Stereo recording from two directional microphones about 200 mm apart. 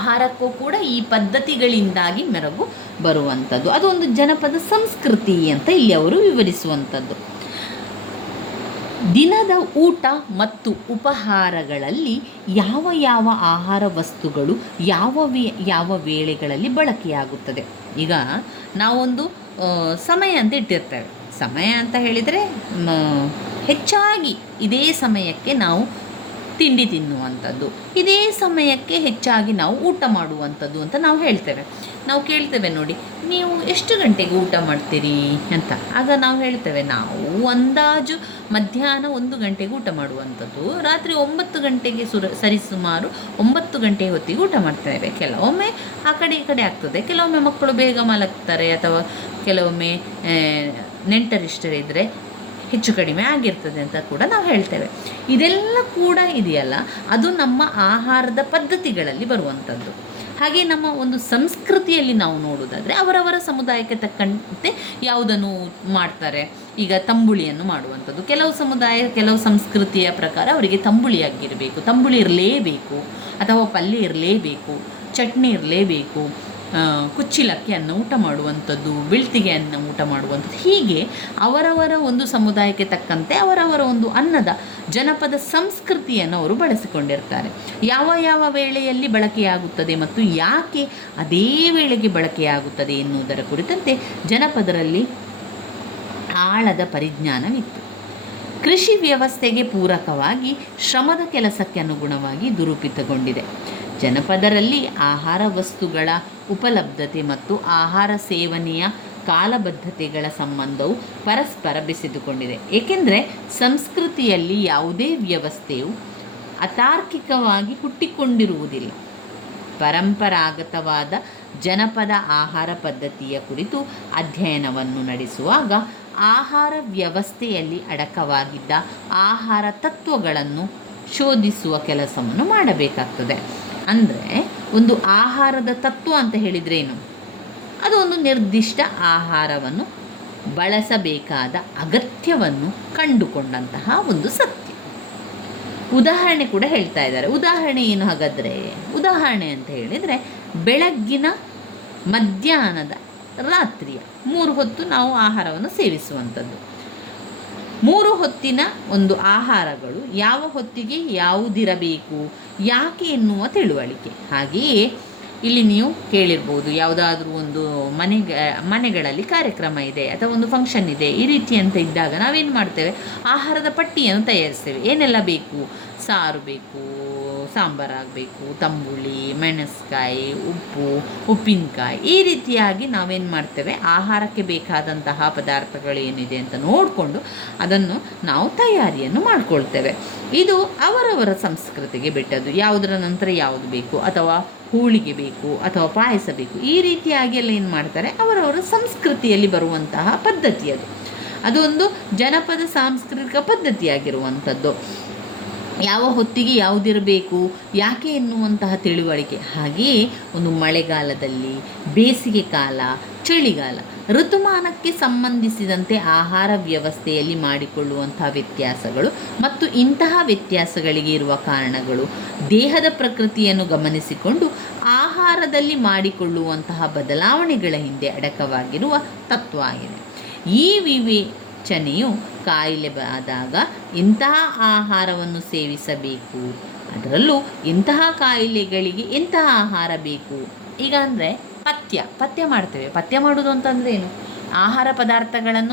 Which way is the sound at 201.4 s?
45° left (ahead or behind).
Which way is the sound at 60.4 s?
50° left (ahead or behind).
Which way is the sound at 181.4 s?
55° left (ahead or behind).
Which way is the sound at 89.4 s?
50° left (ahead or behind).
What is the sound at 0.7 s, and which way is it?
A woman's voice, 55° left (ahead or behind).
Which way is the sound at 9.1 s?
40° left (ahead or behind).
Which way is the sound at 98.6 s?
45° left (ahead or behind).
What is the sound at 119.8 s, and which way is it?
Speech, 50° left (ahead or behind).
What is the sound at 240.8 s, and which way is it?
A woman's voice, 60° left (ahead or behind).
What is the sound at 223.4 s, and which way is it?
A woman's voice, 50° left (ahead or behind).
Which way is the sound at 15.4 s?
40° left (ahead or behind).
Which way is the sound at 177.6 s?
55° left (ahead or behind).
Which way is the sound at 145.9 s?
45° left (ahead or behind).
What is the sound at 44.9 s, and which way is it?
A woman's voice, 55° left (ahead or behind).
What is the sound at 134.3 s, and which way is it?
A woman's voice, 45° left (ahead or behind).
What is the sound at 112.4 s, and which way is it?
Speech, 45° left (ahead or behind).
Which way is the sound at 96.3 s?
45° left (ahead or behind).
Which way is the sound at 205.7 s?
45° left (ahead or behind).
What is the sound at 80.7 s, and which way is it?
A woman's voice, 55° left (ahead or behind).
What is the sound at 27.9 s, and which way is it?
A woman's voice, 50° left (ahead or behind).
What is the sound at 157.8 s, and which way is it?
A woman's voice, 50° left (ahead or behind).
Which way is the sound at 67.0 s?
60° left (ahead or behind).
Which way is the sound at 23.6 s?
50° left (ahead or behind).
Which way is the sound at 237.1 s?
45° left (ahead or behind).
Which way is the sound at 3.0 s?
40° left (ahead or behind).